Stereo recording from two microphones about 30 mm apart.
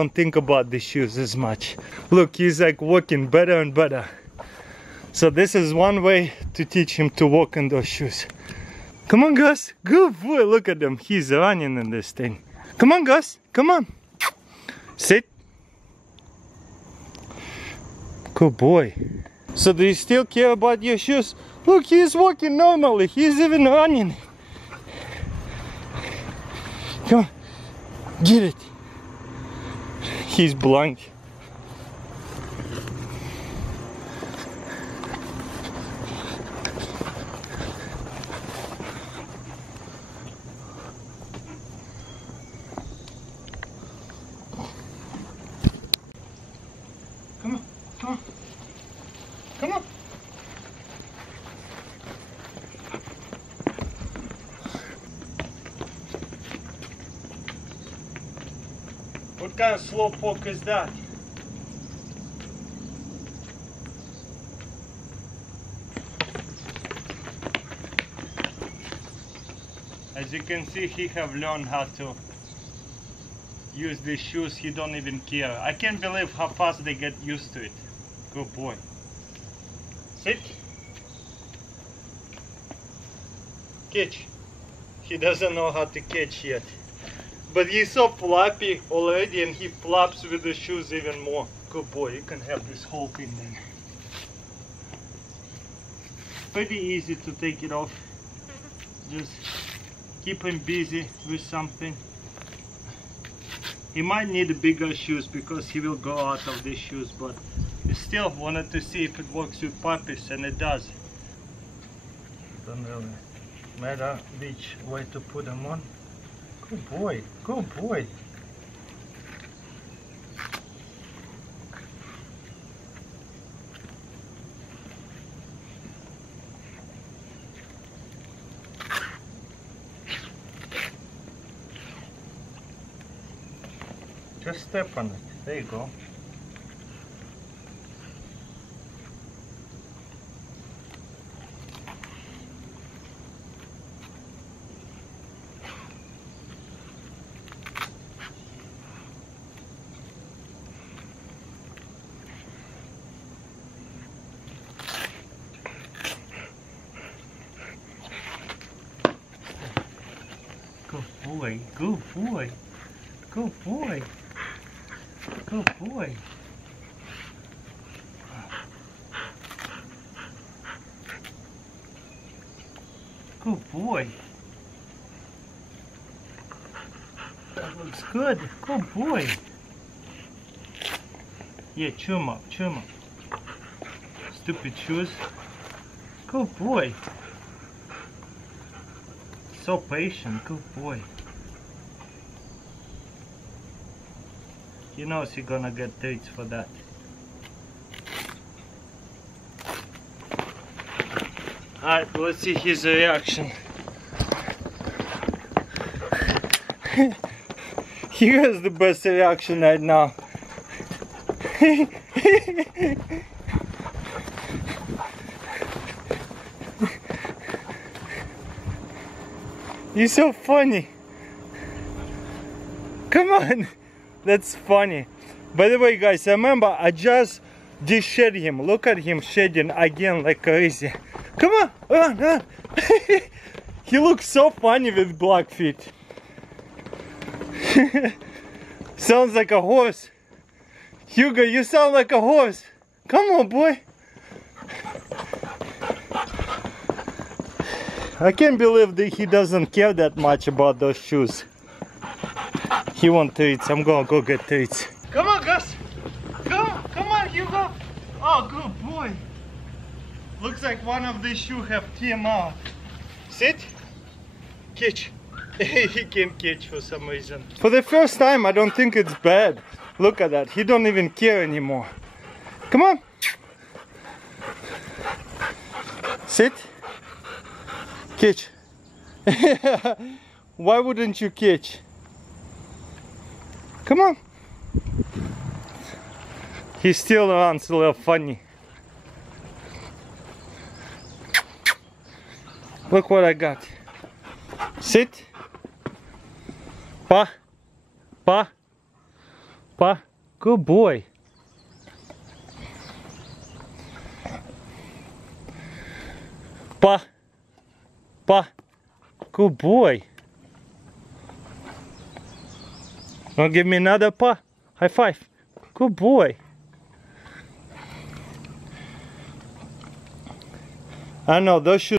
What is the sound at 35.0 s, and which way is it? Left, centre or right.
Clip-clop, right.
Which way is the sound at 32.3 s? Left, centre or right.
Centre.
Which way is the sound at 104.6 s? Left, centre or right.
Centre.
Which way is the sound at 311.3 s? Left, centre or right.
Centre.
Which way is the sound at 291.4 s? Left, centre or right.
Right.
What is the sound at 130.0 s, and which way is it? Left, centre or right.
Dog, centre.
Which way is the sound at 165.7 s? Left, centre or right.
Centre.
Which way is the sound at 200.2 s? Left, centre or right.
Right.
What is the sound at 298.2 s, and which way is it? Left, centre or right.
Speech, right.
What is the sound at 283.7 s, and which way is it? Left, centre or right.
Speech, left.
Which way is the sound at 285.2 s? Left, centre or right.
Centre.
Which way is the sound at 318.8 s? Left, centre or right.
Centre.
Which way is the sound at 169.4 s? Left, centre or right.
Centre.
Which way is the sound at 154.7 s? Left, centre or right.
Centre.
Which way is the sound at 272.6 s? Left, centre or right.
Centre.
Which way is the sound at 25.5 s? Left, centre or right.
Right.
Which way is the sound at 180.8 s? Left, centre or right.
Centre.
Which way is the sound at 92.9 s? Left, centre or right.
Right.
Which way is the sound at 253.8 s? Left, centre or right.
Centre.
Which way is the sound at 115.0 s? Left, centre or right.
Centre.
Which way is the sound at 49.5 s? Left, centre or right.
Centre.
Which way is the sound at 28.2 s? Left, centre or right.
Centre.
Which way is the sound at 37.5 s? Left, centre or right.
Right.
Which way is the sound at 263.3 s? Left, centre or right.
Centre.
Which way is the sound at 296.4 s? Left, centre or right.
Centre.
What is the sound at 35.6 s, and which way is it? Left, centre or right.
Vehicle, right.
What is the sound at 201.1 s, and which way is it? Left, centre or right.
Speech, centre.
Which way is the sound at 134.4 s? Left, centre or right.
Centre.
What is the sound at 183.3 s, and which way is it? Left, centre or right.
Dog, centre.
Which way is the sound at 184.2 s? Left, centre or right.
Right.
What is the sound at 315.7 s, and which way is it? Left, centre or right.
Speech, right.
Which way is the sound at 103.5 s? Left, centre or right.
Centre.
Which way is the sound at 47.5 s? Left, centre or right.
Left.